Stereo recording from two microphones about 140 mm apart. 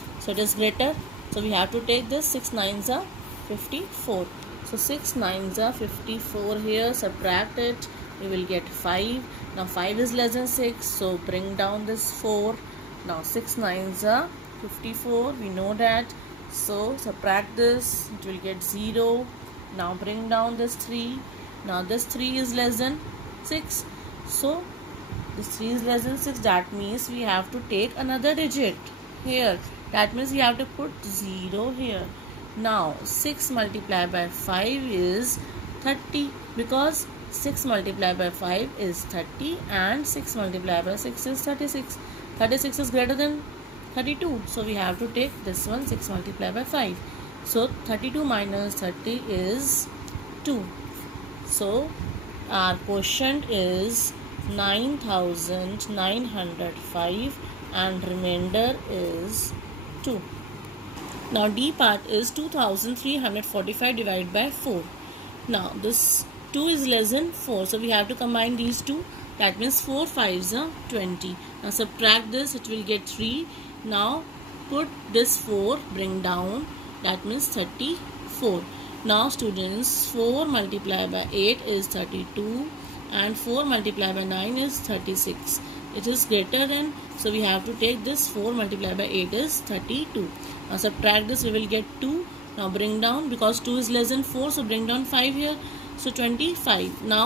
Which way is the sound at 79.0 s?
50° right (ahead or behind).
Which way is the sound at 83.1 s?
50° right (ahead or behind).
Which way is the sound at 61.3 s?
55° right (ahead or behind).